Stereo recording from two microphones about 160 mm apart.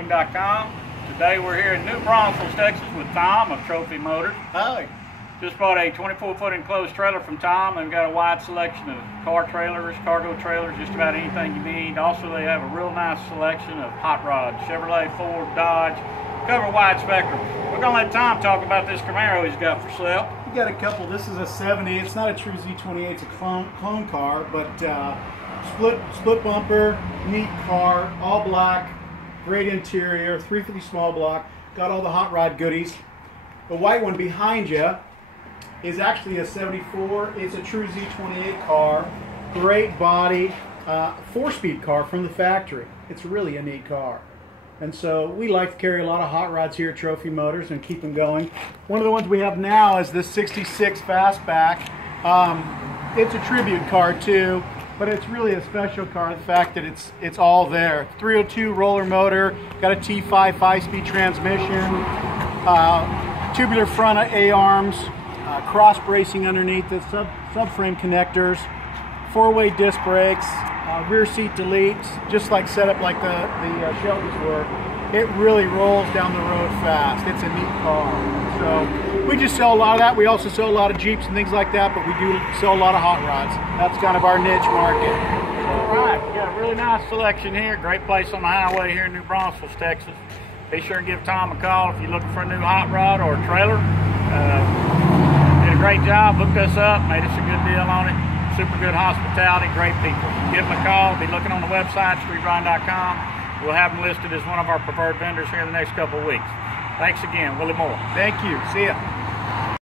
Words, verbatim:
dot com. Today we're here in New Braunfels, Texas with Tom of Trophy Motors. Hi. Just bought a twenty-four foot enclosed trailer from Tom. They've got a wide selection of car trailers, cargo trailers, just about anything you need. Also, they have a real nice selection of hot rods, Chevrolet, Ford, Dodge, cover a wide spectrum. We're going to let Tom talk about this Camaro he's got for sale. We got a couple. This is a seventy. It's not a true Z twenty-eight. It's a clone, clone car, but uh, split split bumper, neat car, all black, great interior, three fifty small block. Got all the hot rod goodies. The white one behind you is actually a seventy-four. It's a true Z twenty-eight car. Great body, uh, four-speed car from the factory. It's really a neat car. And so we like to carry a lot of hot rods here at Trophy Motors and keep them going. One of the ones we have now is this sixty-six Fastback. Um, it's a tribute car too, but it's really a special car. The fact that it's it's all there. three oh two roller motor, got a T five five-speed transmission, uh, tubular front A-arms, uh, cross bracing underneath the sub subframe connectors, four-way disc brakes. Uh, rear seat deletes, just like set up like the, the uh, Sheltons were. It really rolls down the road fast. It's a neat car. So we just sell a lot of that. We also sell a lot of Jeeps and things like that, but we do sell a lot of hot rods. That's kind of our niche market. All right, yeah, really nice selection here. Great place on the highway here in New Braunfels, Texas. Be sure and give Tom a call if you're looking for a new hot rod or a trailer. Uh, did a great job, hooked us up, made us a good deal on it. Super good hospitality, great people. Give them a call. Be looking on the website, street ryan dot com. We'll have them listed as one of our preferred vendors here in the next couple of weeks. Thanks again, Willie Moore. Thank you. See ya.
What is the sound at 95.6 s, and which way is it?
Speech, 15° right (ahead or behind).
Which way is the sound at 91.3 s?
10° right (ahead or behind).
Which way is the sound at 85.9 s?
25° right (ahead or behind).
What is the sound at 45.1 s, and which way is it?
Speech, 60° right (ahead or behind).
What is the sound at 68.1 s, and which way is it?
Speech, 25° left (ahead or behind).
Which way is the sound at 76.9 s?
10° left (ahead or behind).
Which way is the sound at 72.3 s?
10° left (ahead or behind).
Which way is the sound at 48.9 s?
15° right (ahead or behind).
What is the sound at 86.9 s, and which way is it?
Speech, 10° right (ahead or behind).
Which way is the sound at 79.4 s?
5° left (ahead or behind).